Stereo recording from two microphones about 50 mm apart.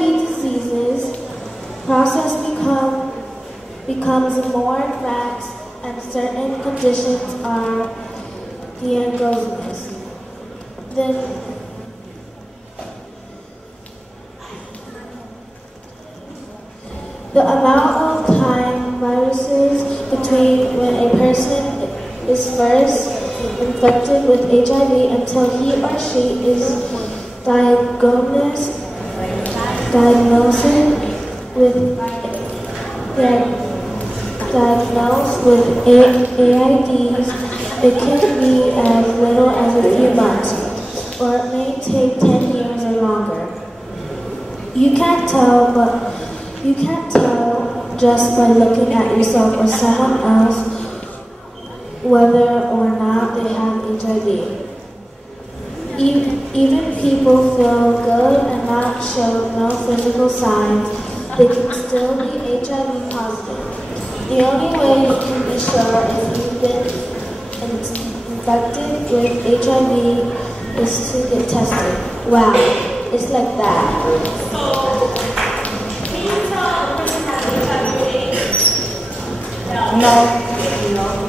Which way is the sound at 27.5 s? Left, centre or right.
Centre.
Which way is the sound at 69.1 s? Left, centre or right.
Centre.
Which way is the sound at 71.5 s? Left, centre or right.
Centre.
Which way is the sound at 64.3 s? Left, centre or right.
Centre.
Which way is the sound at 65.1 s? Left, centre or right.
Left.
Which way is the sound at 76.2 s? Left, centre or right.
Centre.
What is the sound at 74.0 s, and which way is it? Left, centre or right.
Speech, left.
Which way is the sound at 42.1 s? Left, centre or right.
Centre.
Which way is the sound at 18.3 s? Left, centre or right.
Centre.